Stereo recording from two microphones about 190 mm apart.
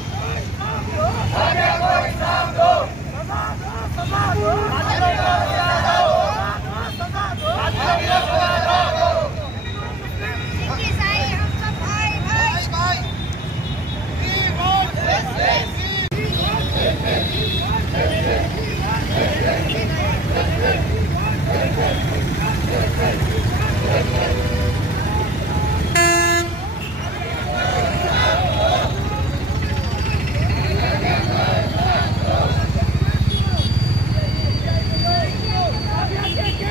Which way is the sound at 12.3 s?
20° right (ahead or behind).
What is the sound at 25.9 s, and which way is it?
Vehicle, 50° left (ahead or behind).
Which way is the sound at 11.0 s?
15° right (ahead or behind).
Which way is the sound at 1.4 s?
20° left (ahead or behind).